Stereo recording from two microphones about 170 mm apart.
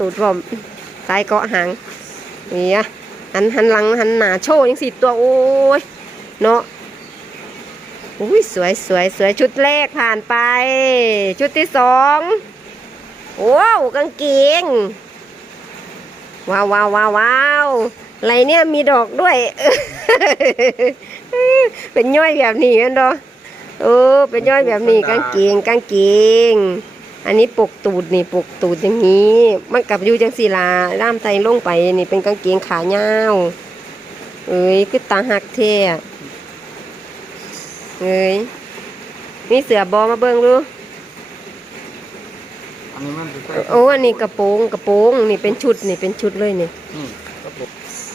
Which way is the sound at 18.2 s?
25° left (ahead or behind).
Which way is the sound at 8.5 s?
10° left (ahead or behind).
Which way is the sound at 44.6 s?
5° left (ahead or behind).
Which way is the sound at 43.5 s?
5° left (ahead or behind).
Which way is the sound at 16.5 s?
10° left (ahead or behind).